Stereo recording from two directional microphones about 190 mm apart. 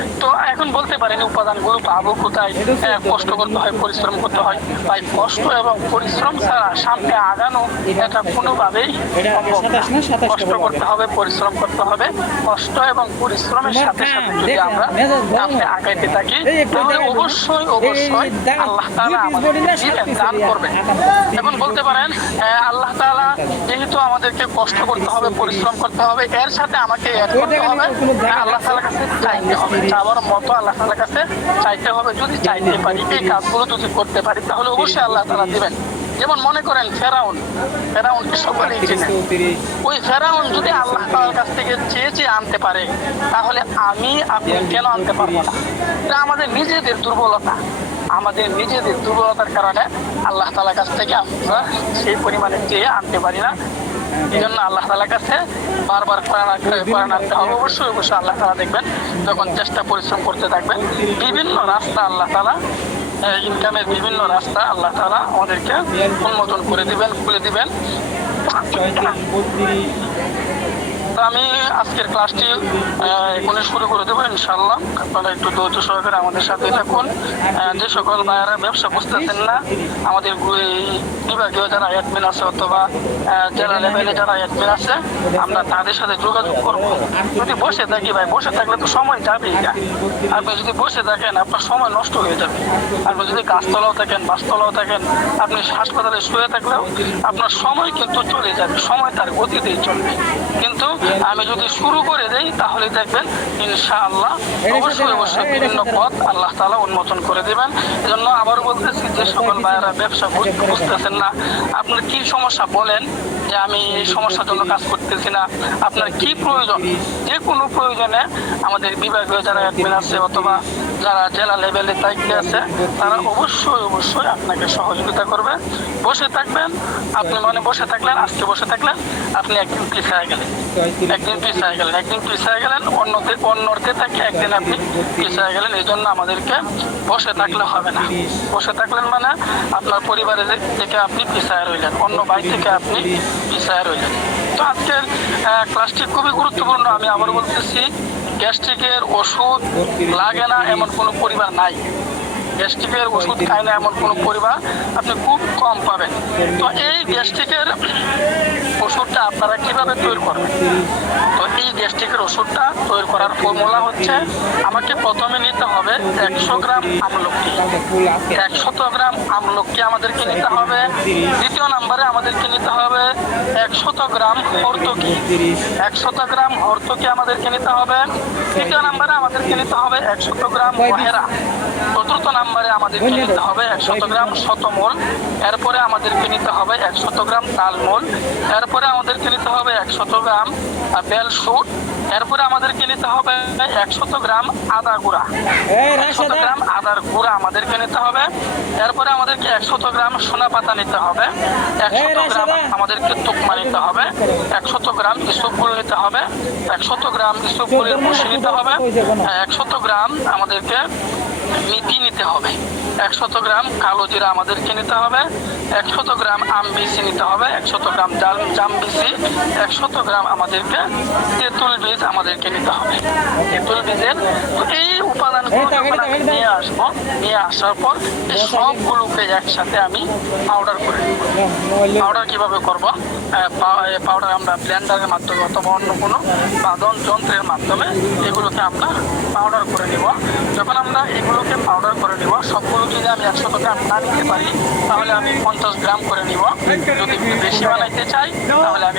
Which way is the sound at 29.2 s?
5° left (ahead or behind).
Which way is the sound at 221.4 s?
5° left (ahead or behind).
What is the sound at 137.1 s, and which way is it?
Speech, 5° left (ahead or behind).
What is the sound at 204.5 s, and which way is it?
Speech, 5° left (ahead or behind).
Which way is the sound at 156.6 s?
5° left (ahead or behind).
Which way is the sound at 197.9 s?
10° left (ahead or behind).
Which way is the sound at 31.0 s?
5° left (ahead or behind).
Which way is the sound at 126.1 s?
10° left (ahead or behind).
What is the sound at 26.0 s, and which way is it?
Speech, 5° left (ahead or behind).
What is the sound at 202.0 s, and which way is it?
Speech, 35° left (ahead or behind).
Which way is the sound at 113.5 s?
5° left (ahead or behind).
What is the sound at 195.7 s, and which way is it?
Speech, 35° left (ahead or behind).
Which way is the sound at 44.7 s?
10° left (ahead or behind).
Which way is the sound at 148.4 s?
5° left (ahead or behind).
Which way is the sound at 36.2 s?
5° left (ahead or behind).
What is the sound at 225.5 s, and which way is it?
Speech, 40° left (ahead or behind).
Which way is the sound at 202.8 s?
5° left (ahead or behind).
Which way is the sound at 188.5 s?
10° left (ahead or behind).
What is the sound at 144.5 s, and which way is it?
Speech, 5° left (ahead or behind).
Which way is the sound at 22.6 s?
5° left (ahead or behind).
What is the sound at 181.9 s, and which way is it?
Speech, 5° left (ahead or behind).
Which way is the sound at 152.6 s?
5° left (ahead or behind).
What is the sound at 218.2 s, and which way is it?
Speech, 10° left (ahead or behind).